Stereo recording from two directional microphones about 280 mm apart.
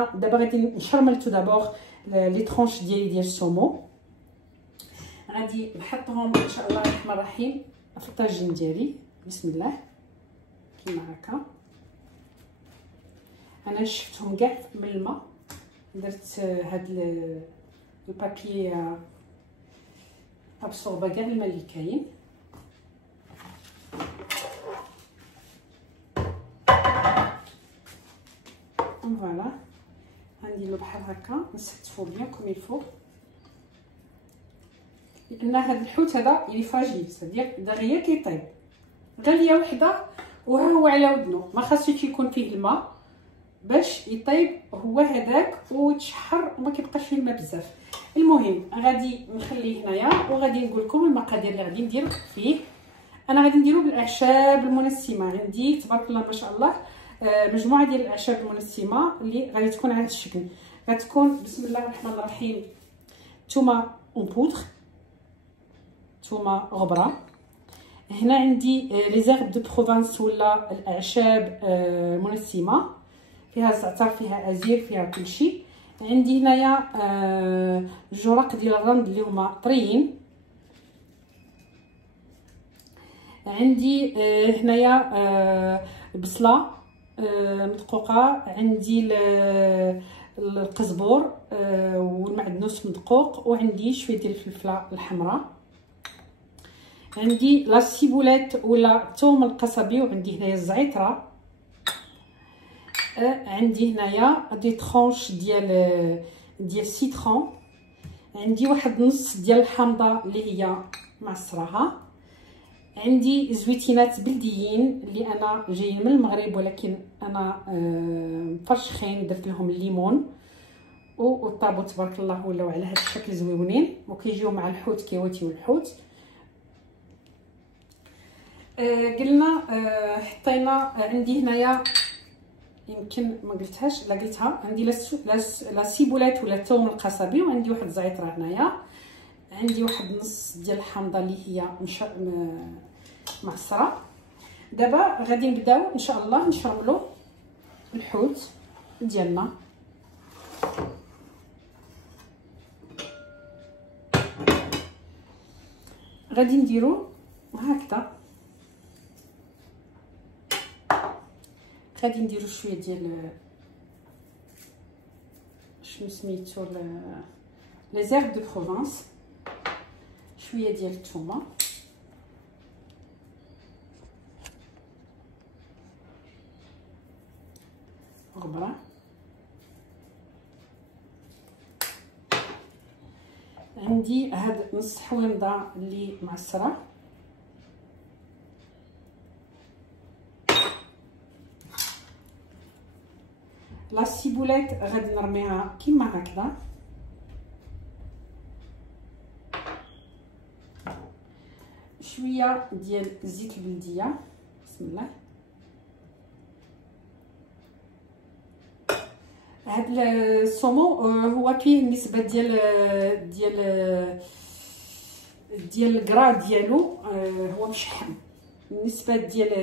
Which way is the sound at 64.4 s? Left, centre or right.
Right.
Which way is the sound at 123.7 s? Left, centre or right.
Centre.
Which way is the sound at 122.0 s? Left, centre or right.
Centre.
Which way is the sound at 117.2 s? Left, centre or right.
Centre.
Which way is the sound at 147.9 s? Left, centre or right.
Centre.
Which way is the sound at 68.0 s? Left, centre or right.
Centre.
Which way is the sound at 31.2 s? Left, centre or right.
Right.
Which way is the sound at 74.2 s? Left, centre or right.
Centre.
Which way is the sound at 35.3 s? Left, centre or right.
Right.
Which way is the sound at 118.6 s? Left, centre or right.
Centre.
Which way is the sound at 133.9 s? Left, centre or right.
Right.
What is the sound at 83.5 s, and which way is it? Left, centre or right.
Speech, centre.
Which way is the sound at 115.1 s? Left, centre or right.
Centre.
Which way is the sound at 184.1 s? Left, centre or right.
Right.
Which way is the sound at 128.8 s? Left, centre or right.
Centre.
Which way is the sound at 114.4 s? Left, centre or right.
Right.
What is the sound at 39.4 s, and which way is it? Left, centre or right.
A woman's voice, right.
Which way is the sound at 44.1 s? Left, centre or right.
Centre.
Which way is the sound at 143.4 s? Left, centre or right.
Centre.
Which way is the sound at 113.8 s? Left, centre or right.
Right.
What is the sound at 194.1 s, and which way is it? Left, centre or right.
A woman's voice, right.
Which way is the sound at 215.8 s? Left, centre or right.
Right.